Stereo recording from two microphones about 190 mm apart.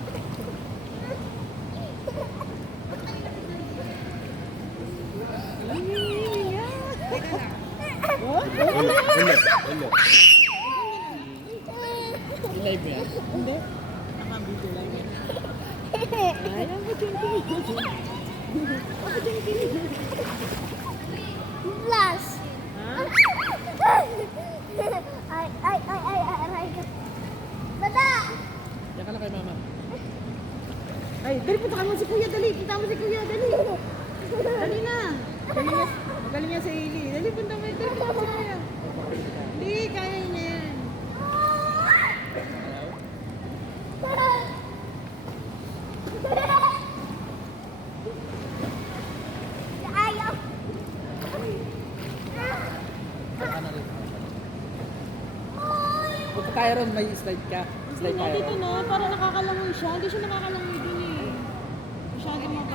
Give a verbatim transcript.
Live yan? Hindi. Nakabito lang yan. Ay, ang kaching-kini. Ang kaching-kini. Plus. Ha? Ay, ay, ay, ay, ay, ay. Bata! Diyan ka lang kay mama. Ay, dali punta ka mo si kuya, dali. Kita mo si kuya, dali. Dali na. Dali niya. Magaling niya sa hili. Dali punta mo. Dali punta mo si kuya. Hindi, kaya niya yan. Ayaw. Punta tayo ron, may slide ka. Slide tayo ron. Dito na, para nakakalangoy siya. Hindi siya nakakalangoy dun eh. Masyado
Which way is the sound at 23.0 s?
Centre (ahead or behind).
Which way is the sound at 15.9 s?
5° left (ahead or behind).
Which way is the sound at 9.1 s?
15° left (ahead or behind).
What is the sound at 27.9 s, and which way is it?
Children playing, 5° right (ahead or behind).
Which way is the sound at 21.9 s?
Centre (ahead or behind).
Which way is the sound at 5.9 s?
Centre (ahead or behind).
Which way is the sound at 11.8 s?
25° left (ahead or behind).